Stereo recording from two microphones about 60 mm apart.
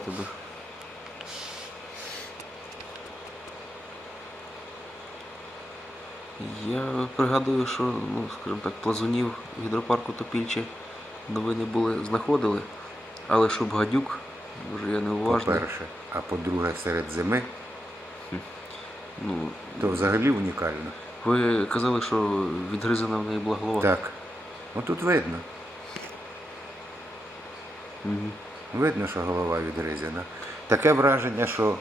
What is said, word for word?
тебе. Я пригадую, що, ну, скажімо так, плазунів в гідропарку Топільче новини були, знаходили, але щоб гадюк, може я не уважний. По-перше, а по-друге, серед зими, ну, то взагалі унікально. Ви казали, що відгризана в неї була голова? Так. Ну тут видно. Угу. Видно, що голова відгризана. Таке враження, що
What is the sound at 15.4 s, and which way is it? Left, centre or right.
Speech, right.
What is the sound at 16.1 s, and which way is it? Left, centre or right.
Speech, right.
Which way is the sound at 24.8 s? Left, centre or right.
Right.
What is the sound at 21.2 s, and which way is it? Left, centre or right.
Speech, centre.